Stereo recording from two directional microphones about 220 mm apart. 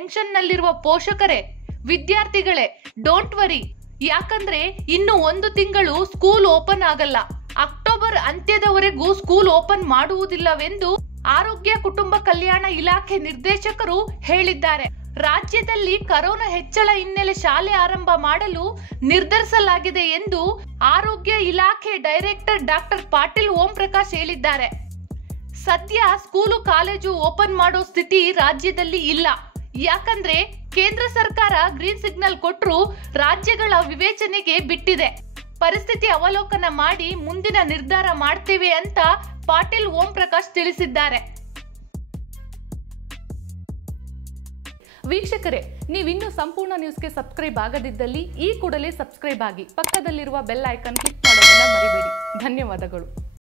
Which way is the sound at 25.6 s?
45° right (ahead or behind).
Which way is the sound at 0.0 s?
40° right (ahead or behind).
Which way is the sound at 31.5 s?
45° right (ahead or behind).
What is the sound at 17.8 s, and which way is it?
A woman's voice, 45° right (ahead or behind).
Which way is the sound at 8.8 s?
50° right (ahead or behind).